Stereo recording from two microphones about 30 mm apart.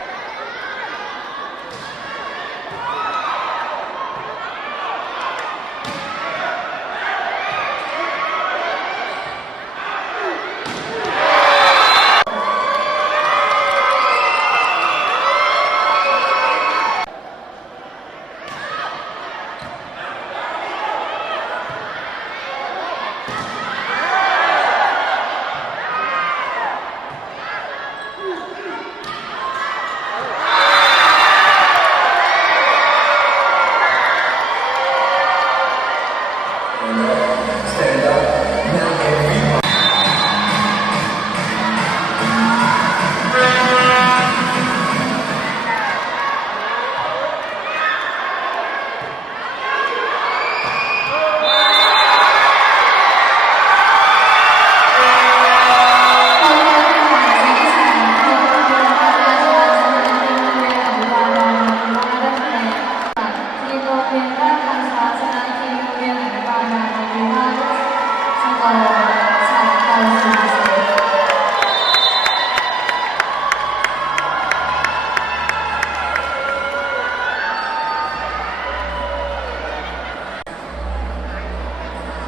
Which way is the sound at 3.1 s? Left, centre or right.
Centre.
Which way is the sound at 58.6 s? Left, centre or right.
Centre.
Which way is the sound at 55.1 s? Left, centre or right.
Centre.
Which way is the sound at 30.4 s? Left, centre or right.
Centre.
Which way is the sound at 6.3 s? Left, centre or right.
Centre.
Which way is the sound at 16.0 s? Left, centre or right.
Centre.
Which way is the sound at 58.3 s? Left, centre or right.
Centre.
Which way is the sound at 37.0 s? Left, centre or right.
Centre.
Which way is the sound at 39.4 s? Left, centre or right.
Centre.